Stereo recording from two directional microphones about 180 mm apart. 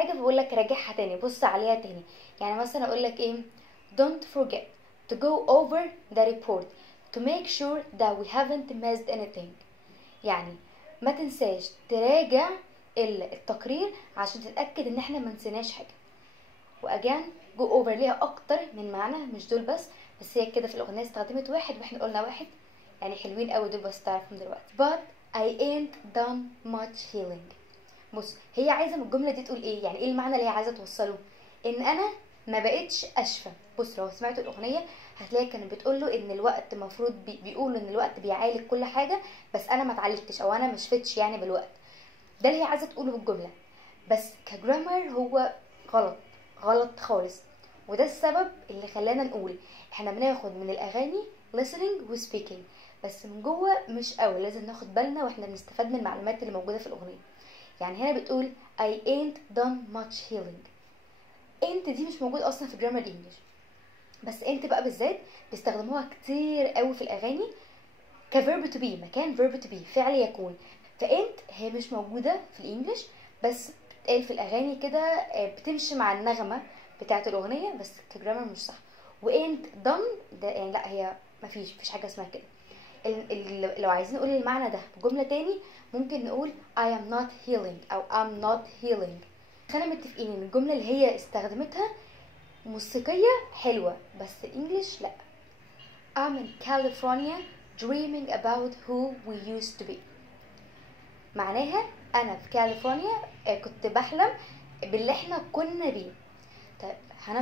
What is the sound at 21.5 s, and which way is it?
A woman's voice, 15° right (ahead or behind).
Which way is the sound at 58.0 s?
15° right (ahead or behind).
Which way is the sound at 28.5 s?
20° right (ahead or behind).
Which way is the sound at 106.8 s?
20° right (ahead or behind).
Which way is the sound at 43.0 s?
20° right (ahead or behind).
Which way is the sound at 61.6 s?
25° right (ahead or behind).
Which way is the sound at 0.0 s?
15° right (ahead or behind).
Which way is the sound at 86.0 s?
20° right (ahead or behind).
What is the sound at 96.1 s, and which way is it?
A woman's voice, 15° right (ahead or behind).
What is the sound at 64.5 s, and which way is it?
A woman's voice, 20° right (ahead or behind).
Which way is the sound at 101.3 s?
20° right (ahead or behind).